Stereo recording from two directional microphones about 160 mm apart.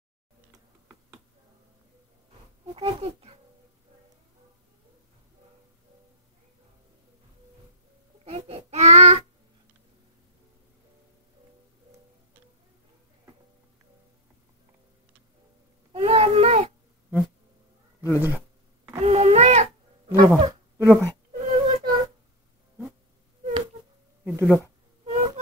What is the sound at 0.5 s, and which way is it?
Tick-tock, 20° right (ahead or behind).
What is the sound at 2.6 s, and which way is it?
Speech, 35° right (ahead or behind).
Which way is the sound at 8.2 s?
40° right (ahead or behind).